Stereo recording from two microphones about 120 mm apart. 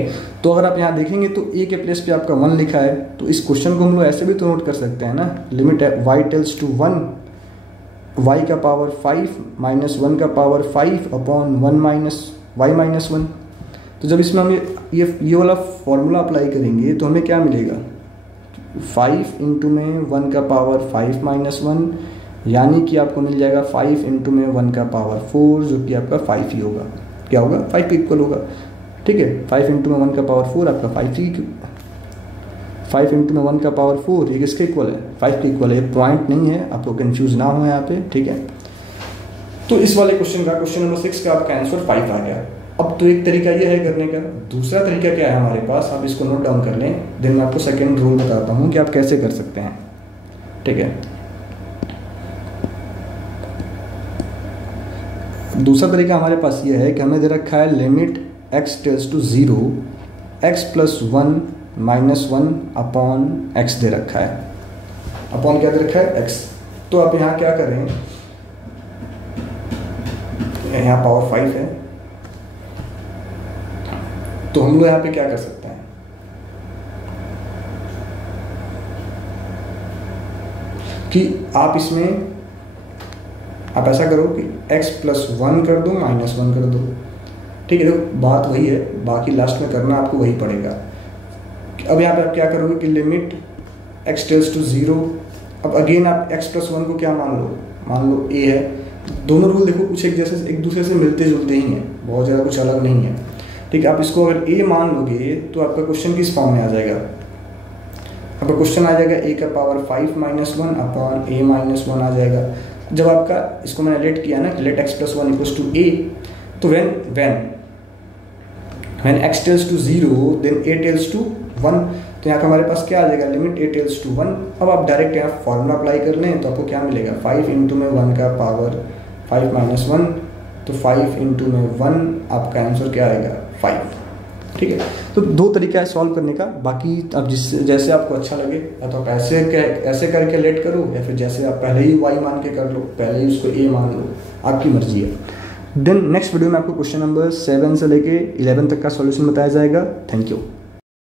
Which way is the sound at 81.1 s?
55° right (ahead or behind).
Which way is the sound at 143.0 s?
55° right (ahead or behind).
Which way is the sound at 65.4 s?
50° right (ahead or behind).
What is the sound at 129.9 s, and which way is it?
A man's voice, 60° right (ahead or behind).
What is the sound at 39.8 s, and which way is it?
A man's voice, 50° right (ahead or behind).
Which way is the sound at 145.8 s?
20° right (ahead or behind).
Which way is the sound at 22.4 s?
45° right (ahead or behind).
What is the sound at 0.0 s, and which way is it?
A man's voice, 45° right (ahead or behind).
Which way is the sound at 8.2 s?
45° right (ahead or behind).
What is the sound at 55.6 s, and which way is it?
A man's voice, 45° right (ahead or behind).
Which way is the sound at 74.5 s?
55° right (ahead or behind).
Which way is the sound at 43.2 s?
50° right (ahead or behind).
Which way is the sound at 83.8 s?
55° right (ahead or behind).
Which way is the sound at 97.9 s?
60° right (ahead or behind).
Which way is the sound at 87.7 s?
55° right (ahead or behind).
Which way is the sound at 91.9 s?
60° right (ahead or behind).